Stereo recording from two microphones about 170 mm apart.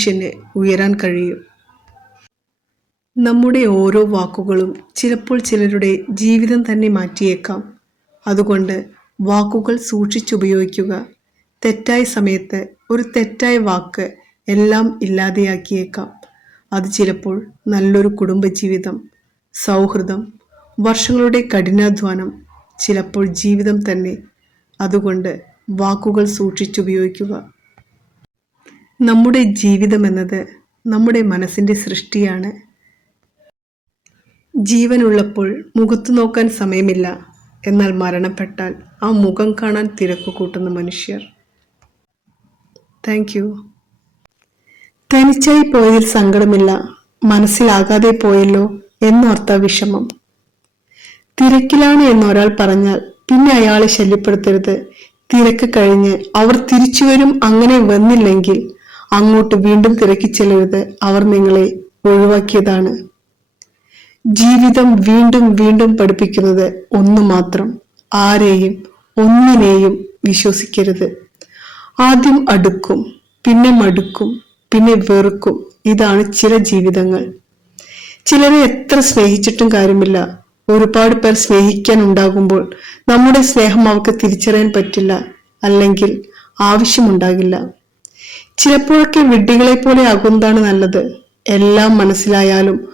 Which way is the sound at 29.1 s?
Centre (ahead or behind).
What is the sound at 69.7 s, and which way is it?
A woman's voice, 5° right (ahead or behind).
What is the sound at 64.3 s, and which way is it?
Speech, 5° right (ahead or behind).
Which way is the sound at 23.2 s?
5° right (ahead or behind).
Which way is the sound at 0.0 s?
Centre (ahead or behind).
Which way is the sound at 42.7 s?
5° right (ahead or behind).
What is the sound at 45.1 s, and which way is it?
A woman's voice, 15° right (ahead or behind).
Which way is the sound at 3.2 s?
10° left (ahead or behind).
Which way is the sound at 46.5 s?
15° right (ahead or behind).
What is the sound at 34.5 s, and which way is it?
Speech, centre (ahead or behind).